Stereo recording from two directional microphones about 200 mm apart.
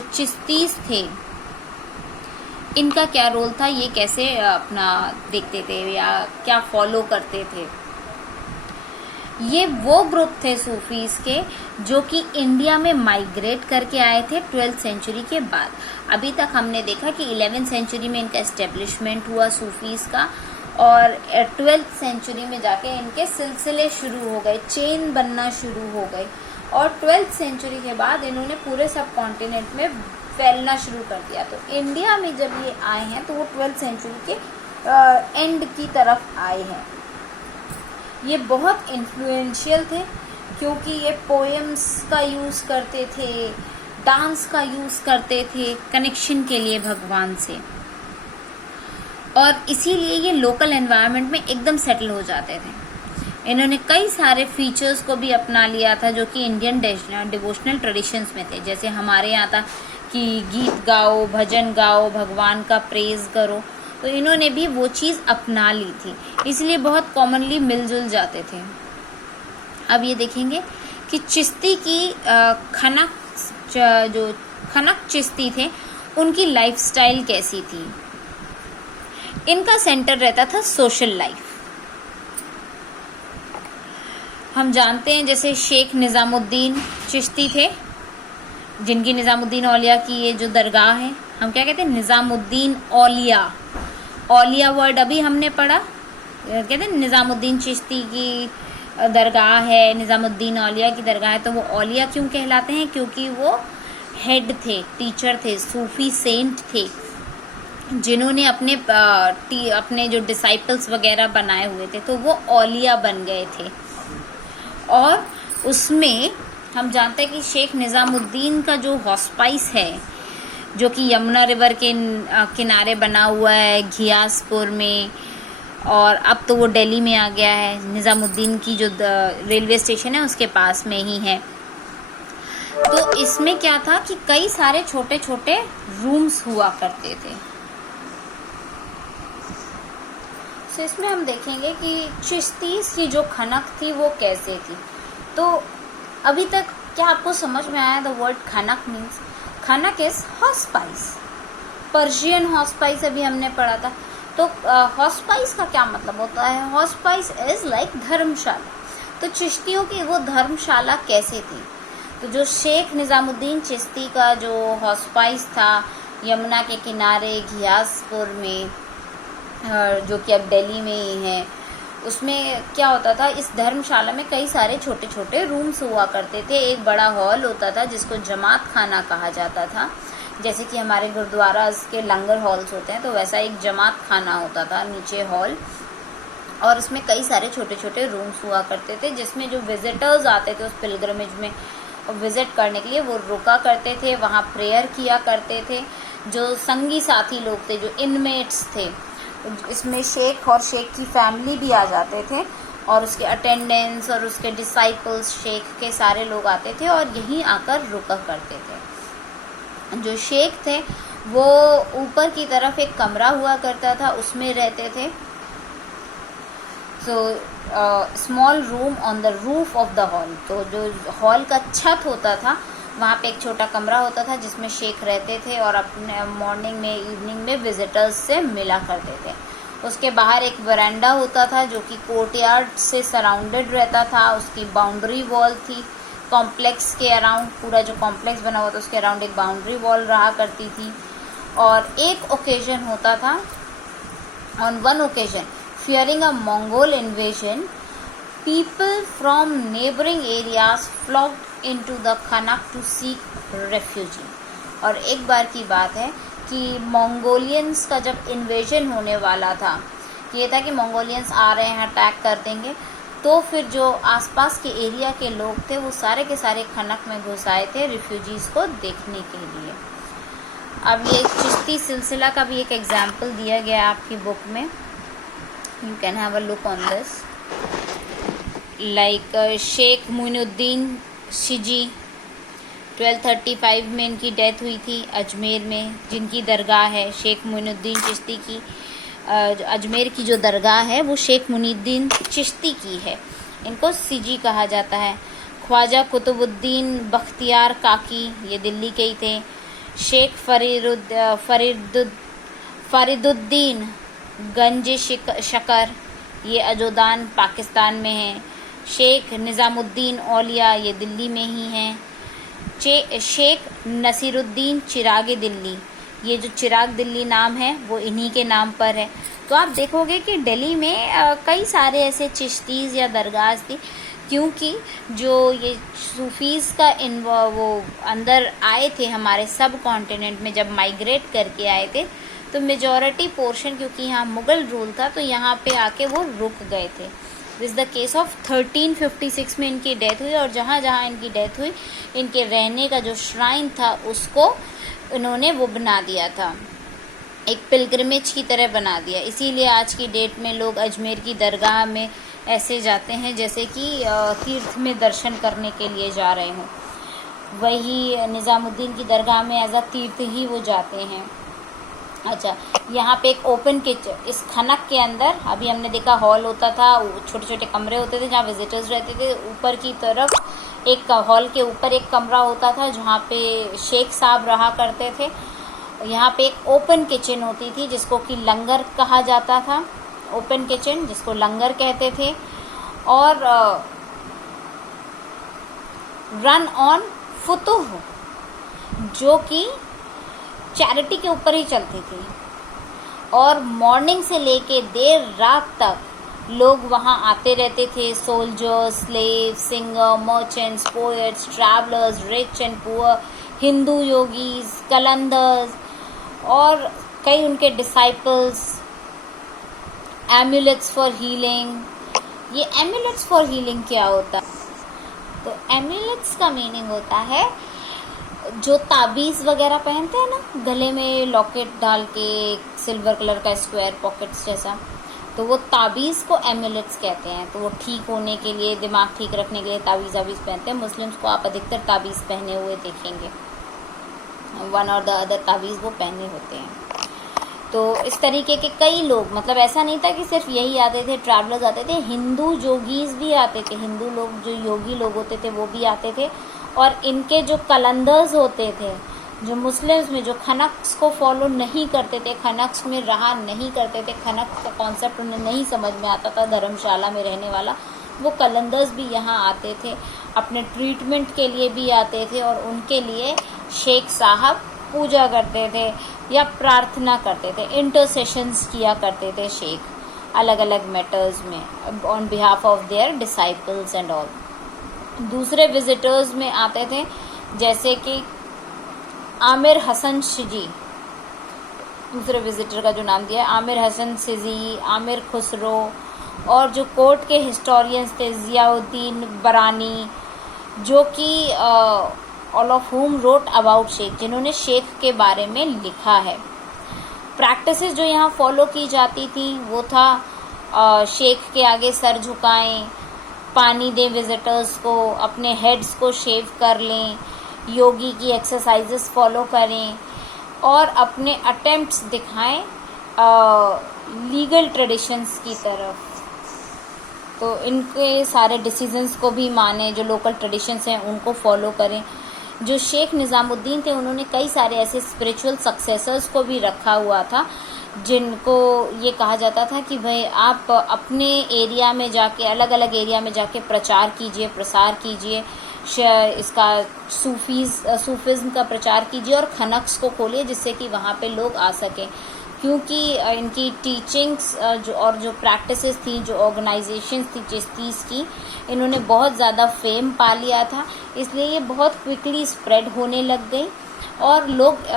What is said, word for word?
चिश्तीस थे, इनका क्या रोल था, ये कैसे अपना देखते थे या क्या फॉलो करते थे। ये वो ग्रुप थे सूफीज के जो कि इंडिया में माइग्रेट करके आए थे ट्वेल्थ सेंचुरी के बाद। अभी तक हमने देखा कि इलेवेंथ सेंचुरी में इनका एस्टेब्लिशमेंट हुआ सूफीज का, और ट्वेल्थ सेंचुरी में जाके इनके सिलसिले शुरू हो गए, चेन बनना शुरू हो गए, और ट्वेल्थ सेंचुरी के बाद इन्होंने पूरे सब कॉन्टिनेंट में फैलना शुरू कर दिया। तो इंडिया में जब ये आए हैं तो वो ट्वेल्थ सेंचुरी के एंड की तरफ आए हैं। ये बहुत इन्फ्लुएंशियल थे क्योंकि ये पोएम्स का यूज़ करते थे, डांस का यूज़ करते थे कनेक्शन के लिए भगवान से, और इसीलिए ये लोकल एनवायरनमेंट में एकदम सेटल हो जाते थे। इन्होंने कई सारे फीचर्स को भी अपना लिया था जो कि इंडियन डिवोशनल ट्रेडिशंस में थे। जैसे हमारे यहाँ था कि गीत गाओ, भजन गाओ, भगवान का प्रेज करो, तो इन्होंने भी वो चीज़ अपना ली थी, इसलिए बहुत कॉमनली मिलजुल जाते थे। अब ये देखेंगे कि चिश्ती की खनक जो खनक चिश्ती थे उनकी लाइफस्टाइल कैसी थी। इनका सेंटर रहता था सोशल लाइफ। हम जानते हैं जैसे शेख निज़ामुद्दीन चिश्ती थे, जिनकी निज़ामुद्दीन औलिया की ये जो दरगाह है, हम क्या कहते हैं, निज़ामुद्दीन औलिया। औलिया वर्ड अभी हमने पढ़ा, कहते हैं निज़ामुद्दीन चिश्ती की दरगाह है, निज़ामुद्दीन औलिया की दरगाह है। तो वो औलिया क्यों कहलाते हैं, क्योंकि वो हेड थे, टीचर थे, सूफी सेंट थे, जिन्होंने अपने अपने जो डिसाइपल्स वगैरह बनाए हुए थे, तो वो औलिया बन गए थे। और उसमें हम जानते हैं कि शेख निज़ामुद्दीन का जो हॉस्पाइस है, जो कि यमुना रिवर के किनारे बना हुआ है घियासपुर में, और अब तो वो दिल्ली में आ गया है, निज़ामुद्दीन की जो रेलवे स्टेशन है उसके पास में ही है। तो इसमें क्या था कि कई सारे छोटे छोटे रूम्स हुआ करते थे। तो इसमें हम देखेंगे कि चिश्तीस की जो खनक थी वो कैसे थी। तो अभी तक क्या आपको समझ में आया the word Khanak means? Khanak is hospice, Persian hospice अभी हमने पढ़ा था। तो हॉस्पाइस uh, का क्या मतलब होता है? हॉस्पाइस इज लाइक धर्मशाला। तो चिश्तियों की वो धर्मशाला कैसे थी? तो जो शेख निज़ामुद्दीन चिश्ती का जो हॉस्पाइस था यमुना के किनारे घियासपुर में, जो कि अब दिल्ली में ही है, उसमें क्या होता था, इस धर्मशाला में कई सारे छोटे छोटे रूम्स हुआ करते थे। एक बड़ा हॉल होता था जिसको जमात खाना कहा जाता था, जैसे कि हमारे गुरुद्वारा के लंगर हॉल्स होते हैं, तो वैसा एक जमात खाना होता था नीचे हॉल, और उसमें कई सारे छोटे छोटे रूम्स हुआ करते थे जिसमें जो विजिटर्स आते थे उस पिलग्रिमेज में विज़िट करने के लिए वो रुका करते थे, वहाँ प्रेयर किया करते थे। जो संगी साथी लोग थे, जो इनमेट्स थे, इसमें शेख और शेख की फैमिली भी आ जाते थे, और उसके अटेंडेंट्स और उसके डिसाइपल्स, शेख के सारे लोग आते थे और यहीं आकर रुका करते थे। जो शेख थे वो ऊपर की तरफ एक कमरा हुआ करता था, उसमें रहते थे। So small room on the roof of the hall. तो जो हॉल का छत होता था वहाँ पे एक छोटा कमरा होता था जिसमें शेख रहते थे और अपने मॉर्निंग में इवनिंग में विजिटर्स से मिला करते थे। उसके बाहर एक वरांडा होता था जो कि कोर्टयार्ड से सराउंडेड रहता था, उसकी बाउंड्री वॉल थी। कॉम्प्लेक्स के अराउंड, पूरा जो कॉम्प्लेक्स बना हुआ था उसके अराउंड एक बाउंड्री वॉल रहा करती थी। और एक ओकेजन होता था, on one occasion fearing a Mongol invasion, people from neighboring areas flocked into the Khanak to seek refuge. और एक बार की बात है कि मंगोलियंस का जब इन्वेजन होने वाला था, ये था कि मंगोलियंस आ रहे हैं, अटैक कर देंगे, तो फिर जो आसपास के एरिया के लोग थे वो सारे के सारे खनक में घुस आए थे रिफ्यूजीज़ को देखने के लिए। अब ये चिश्ती सिलसिला का भी एक एग्जाम्पल दिया गया आपकी बुक में, you can have a look on this, like uh, Sheikh Muinuddin Shiji twelve thirty five में इनकी डेथ हुई थी अजमेर में, जिनकी दरगाह है शेख मोइनुद्दीन चिश्ती की। अजमेर की जो दरगाह है वो शेख मोइनुद्दीन चिश्ती की है। इनको सीजी कहा जाता है। ख्वाजा कुतुबुद्दीन बख्तियार काकी, ये दिल्ली के ही थे। शेख फरीरुद फरीदुद फरीदुद्दीन गंज शकर, ये अजोदान पाकिस्तान में है। शेख निज़ामुद्दीन औलिया, ये दिल्ली में ही हैं। शेख नसीरुद्दीन चिराग दिल्ली, ये जो चिराग दिल्ली नाम है वो इन्हीं के नाम पर है। तो आप देखोगे कि दिल्ली में आ, कई सारे ऐसे चिश्तीज़ या दरगाह थी, क्योंकि जो ये सूफीज़ का इन वो अंदर आए थे हमारे सब कॉन्टिनेंट में, जब माइग्रेट करके आए थे तो मेजॉरिटी पोर्शन, क्योंकि यहाँ मुग़ल रूल था तो यहाँ पे आके वो रुक गए थे। This the case of thirteen fifty six में इनकी डेथ हुई, और जहाँ जहाँ इनकी डेथ हुई इनके रहने का जो श्राइन था उसको इन्होंने वो बना दिया था, एक पिलग्रिमेज की तरह बना दिया। इसीलिए आज की डेट में लोग अजमेर की दरगाह में ऐसे जाते हैं जैसे कि तीर्थ में दर्शन करने के लिए जा रहे हों। वही निज़ामुद्दीन की दरगाह में एज अ तीर्थ ही वो जाते हैं। अच्छा, यहाँ पे एक ओपन किचन, इस खनक के अंदर अभी हमने देखा हॉल होता था, छोटे छोटे कमरे होते थे जहाँ विजिटर्स रहते थे। ऊपर की तरफ एक हॉल के ऊपर एक कमरा होता था जहाँ पे शेख साहब रहा करते थे। यहाँ पे एक ओपन किचन होती थी जिसको कि लंगर कहा जाता था, ओपन किचन जिसको लंगर कहते थे, और रन ऑन फुतुह जो कि चैरिटी के ऊपर ही चलती थी, और मॉर्निंग से लेके देर रात तक लोग वहाँ आते रहते थे। Soldiers, slave, singer, merchants, poets, travellers, rich and poor, Hindu yogis, Qalandars और कई उनके डिसाइपल्स। एम्यूलेट्स फॉर हीलिंग, ये एम्यूलेट्स फॉर हीलिंग क्या होता है? तो एम्यूलेट्स का मीनिंग होता है जो ताबीज़ वगैरह पहनते हैं ना, गले में लॉकेट डाल के सिल्वर कलर का स्क्वायर पॉकेट्स जैसा, तो वो ताबीज़ को एम्यूलेट्स कहते हैं। तो वो ठीक होने के लिए, दिमाग ठीक रखने के लिए ताबीज़ आबीज़ पहनते हैं। मुस्लिम्स को आप अधिकतर ताबीज़ पहने हुए देखेंगे, वन और द अदर ताबीज़ वो पहने होते हैं। तो इस तरीके के कई लोग, मतलब ऐसा नहीं था कि सिर्फ यही आते थे, ट्रैवलर्स आते थे, हिंदू योगीज भी आते थे। हिंदू लोग जो योगी लोग होते थे वो भी आते थे, और इनके जो कलंदर्स होते थे, जो मुस्लिम्स में जो खनक्स को फॉलो नहीं करते थे, खनक्स में रहा नहीं करते थे, खनक का कॉन्सेप्ट उन्हें नहीं समझ में आता था, धर्मशाला में रहने वाला, वो कलंदर्स भी यहाँ आते थे, अपने ट्रीटमेंट के लिए भी आते थे, और उनके लिए शेख साहब पूजा करते थे या प्रार्थना करते थे, इंटरसेशंस किया करते थे शेख अलग अलग मैटर्स में on behalf of their disciples and all. दूसरे विजिटर्स में आते थे जैसे कि आमिर हसन शिजी, दूसरे विजिटर का जो नाम दिया आमिर हसन शिजी, आमिर खुसरो, और जो कोर्ट के हिस्टोरियंस थे ज़ियाउद्दीन बरानी, जो कि ऑल ऑफ हुम रोट अबाउट शेख, जिन्होंने शेख के बारे में लिखा है। प्रैक्टिसेस जो यहाँ फॉलो की जाती थी वो था आ, शेख के आगे सर झुकाएं, पानी दें विजिटर्स को, अपने हेड्स को शेव कर लें, योगी की एक्सरसाइजेस फॉलो करें, और अपने अटेम्प्ट्स दिखाएं लीगल ट्रेडिशंस की तरफ। तो इनके सारे डिसीजंस को भी माने, जो लोकल ट्रेडिशंस हैं उनको फॉलो करें। जो शेख निज़ामुद्दीन थे उन्होंने कई सारे ऐसे स्पिरिचुअल सक्सेसर्स को भी रखा हुआ था, जिनको ये कहा जाता था कि भाई आप अपने एरिया में जाके, अलग अलग एरिया में जाके प्रचार कीजिए, प्रसार कीजिए, इसका सूफीज़ सूफिज़्म का प्रचार कीजिए, और खनक्स को खोलिए जिससे कि वहाँ पे लोग आ सकें। क्योंकि इनकी टीचिंग्स जो और जो प्रैक्टिसेस थी, जो ऑर्गेनाइजेशंस थी चिश्तीज़ की, इन्होंने बहुत ज़्यादा फेम पा लिया था, इसलिए ये बहुत क्विकली स्प्रेड होने लग गई, और लोग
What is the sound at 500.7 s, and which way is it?
Speech, 25° right (ahead or behind).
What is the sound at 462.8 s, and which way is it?
A woman's voice, 25° right (ahead or behind).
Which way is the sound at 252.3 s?
20° right (ahead or behind).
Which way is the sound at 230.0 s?
20° right (ahead or behind).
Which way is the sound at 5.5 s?
Centre (ahead or behind).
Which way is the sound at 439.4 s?
25° right (ahead or behind).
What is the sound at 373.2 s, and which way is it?
Speech, 25° right (ahead or behind).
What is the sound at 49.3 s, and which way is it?
A woman's voice, 25° right (ahead or behind).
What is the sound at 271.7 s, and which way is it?
A woman's voice, 20° right (ahead or behind).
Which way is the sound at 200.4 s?
15° right (ahead or behind).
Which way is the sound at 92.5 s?
30° right (ahead or behind).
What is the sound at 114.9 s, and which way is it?
Speech, 30° right (ahead or behind).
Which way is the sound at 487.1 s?
25° right (ahead or behind).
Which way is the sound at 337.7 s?
20° right (ahead or behind).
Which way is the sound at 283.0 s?
25° right (ahead or behind).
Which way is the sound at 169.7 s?
20° right (ahead or behind).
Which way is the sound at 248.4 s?
20° right (ahead or behind).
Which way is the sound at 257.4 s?
20° right (ahead or behind).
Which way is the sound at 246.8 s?
20° right (ahead or behind).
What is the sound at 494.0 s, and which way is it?
Speech, 25° right (ahead or behind).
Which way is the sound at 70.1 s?
30° right (ahead or behind).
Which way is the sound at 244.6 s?
20° right (ahead or behind).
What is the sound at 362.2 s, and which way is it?
Speech, 25° right (ahead or behind).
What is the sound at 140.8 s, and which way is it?
A child's voice, 20° right (ahead or behind).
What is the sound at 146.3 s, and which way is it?
A child's voice, 20° right (ahead or behind).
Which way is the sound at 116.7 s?
25° right (ahead or behind).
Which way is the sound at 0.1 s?
90° right.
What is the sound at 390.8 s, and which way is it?
Speech, 25° right (ahead or behind).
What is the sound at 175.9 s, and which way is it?
A woman's voice, 20° right (ahead or behind).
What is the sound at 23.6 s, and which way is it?
A woman's voice, 25° right (ahead or behind).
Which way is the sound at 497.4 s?
25° right (ahead or behind).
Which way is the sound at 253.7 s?
20° right (ahead or behind).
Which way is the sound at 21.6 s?
25° right (ahead or behind).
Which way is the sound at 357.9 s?
25° right (ahead or behind).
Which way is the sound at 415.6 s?
25° right (ahead or behind).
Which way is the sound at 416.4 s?
25° right (ahead or behind).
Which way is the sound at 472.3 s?
25° right (ahead or behind).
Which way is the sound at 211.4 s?
Centre (ahead or behind).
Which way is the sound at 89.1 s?
30° right (ahead or behind).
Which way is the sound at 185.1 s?
20° right (ahead or behind).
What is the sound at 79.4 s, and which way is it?
A woman's voice, 30° right (ahead or behind).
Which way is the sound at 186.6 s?
20° right (ahead or behind).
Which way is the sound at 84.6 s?
30° right (ahead or behind).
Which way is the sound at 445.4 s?
25° right (ahead or behind).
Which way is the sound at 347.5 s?
20° right (ahead or behind).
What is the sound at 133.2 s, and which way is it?
A woman's voice, 30° right (ahead or behind).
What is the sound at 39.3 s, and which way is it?
A child's voice, 15° right (ahead or behind).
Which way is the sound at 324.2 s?
25° right (ahead or behind).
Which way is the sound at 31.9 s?
20° right (ahead or behind).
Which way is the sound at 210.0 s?
20° right (ahead or behind).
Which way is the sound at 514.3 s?
25° right (ahead or behind).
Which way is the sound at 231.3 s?
20° right (ahead or behind).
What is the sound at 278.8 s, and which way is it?
A woman's voice, 25° right (ahead or behind).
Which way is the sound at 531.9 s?
25° right (ahead or behind).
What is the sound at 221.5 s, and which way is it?
Speech, 20° right (ahead or behind).